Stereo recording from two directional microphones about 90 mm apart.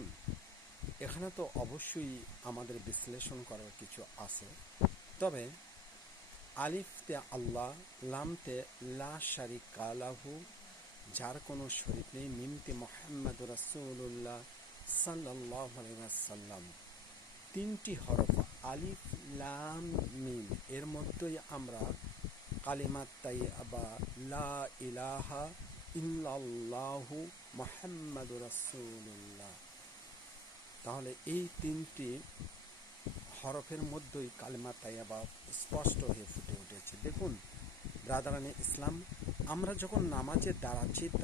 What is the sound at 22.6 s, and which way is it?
Speech, 20° left (ahead or behind).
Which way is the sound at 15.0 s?
20° left (ahead or behind).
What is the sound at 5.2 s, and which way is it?
Speech, 15° left (ahead or behind).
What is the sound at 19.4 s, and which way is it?
Speech, 15° left (ahead or behind).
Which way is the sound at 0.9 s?
20° left (ahead or behind).